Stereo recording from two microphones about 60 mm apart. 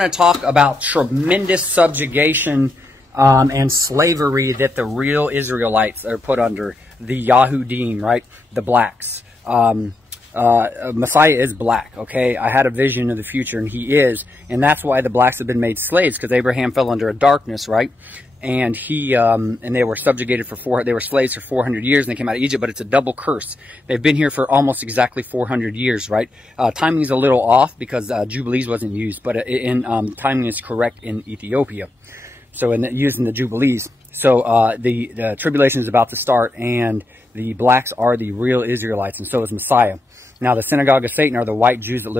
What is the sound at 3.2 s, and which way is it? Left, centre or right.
Speech, right.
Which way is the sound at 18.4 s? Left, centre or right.
Right.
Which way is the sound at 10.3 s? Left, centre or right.
Right.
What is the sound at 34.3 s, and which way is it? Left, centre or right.
Speech, right.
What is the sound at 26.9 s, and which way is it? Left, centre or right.
Speech, right.